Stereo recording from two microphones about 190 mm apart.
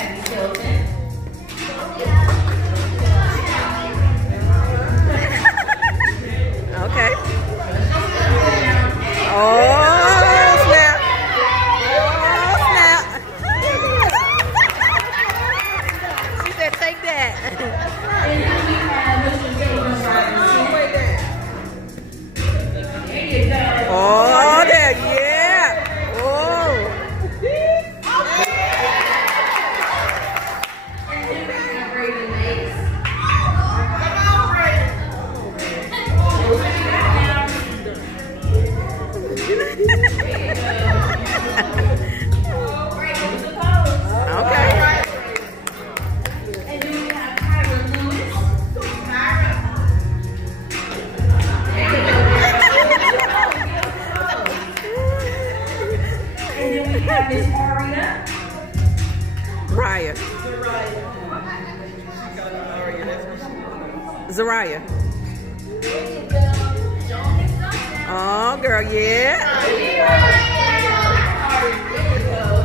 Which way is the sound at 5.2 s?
10° left (ahead or behind).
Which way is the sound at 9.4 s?
10° left (ahead or behind).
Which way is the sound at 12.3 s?
15° left (ahead or behind).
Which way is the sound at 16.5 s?
5° left (ahead or behind).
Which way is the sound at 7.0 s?
10° left (ahead or behind).